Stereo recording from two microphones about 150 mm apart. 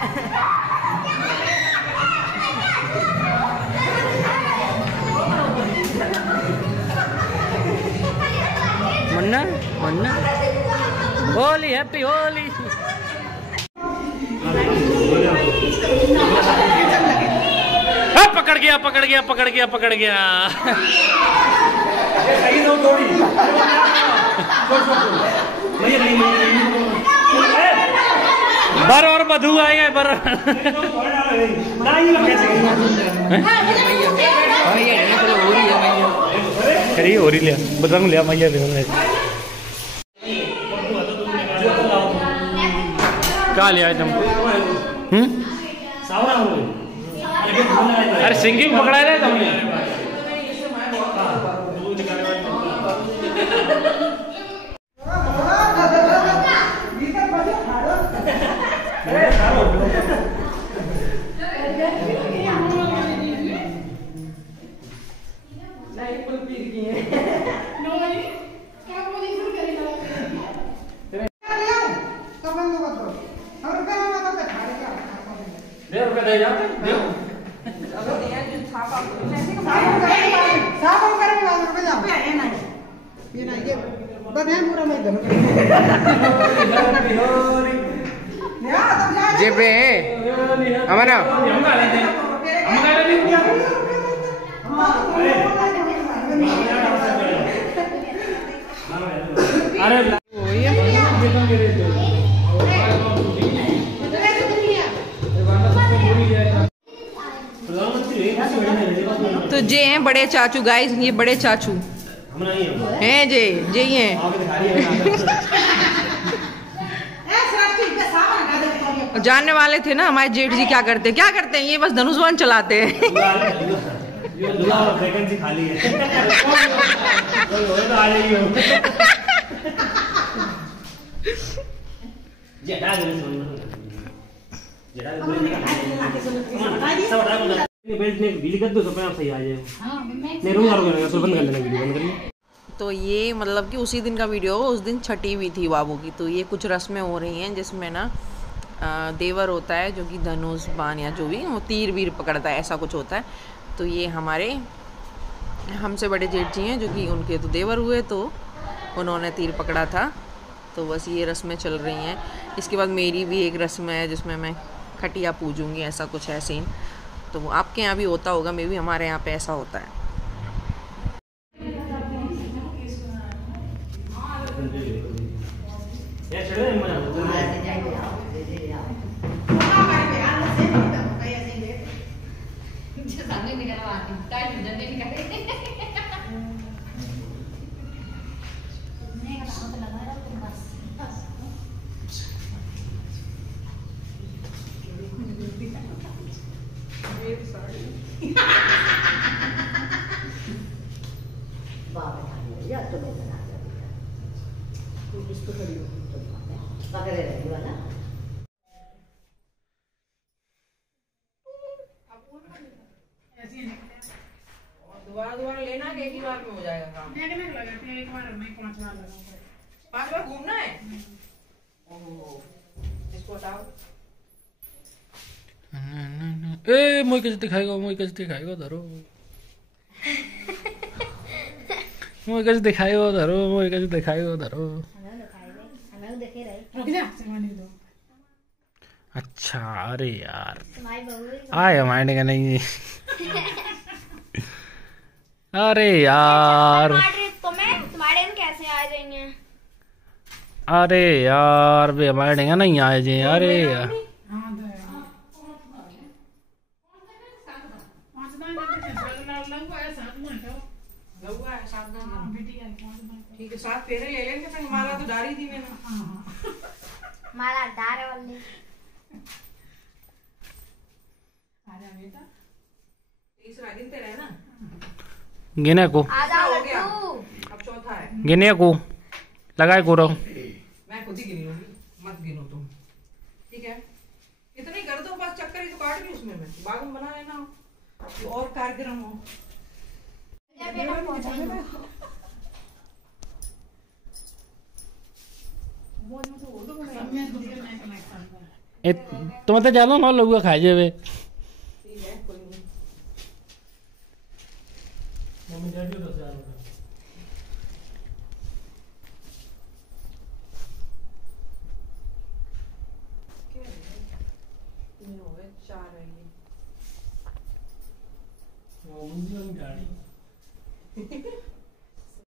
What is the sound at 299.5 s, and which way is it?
A man's voice, 50° right (ahead or behind).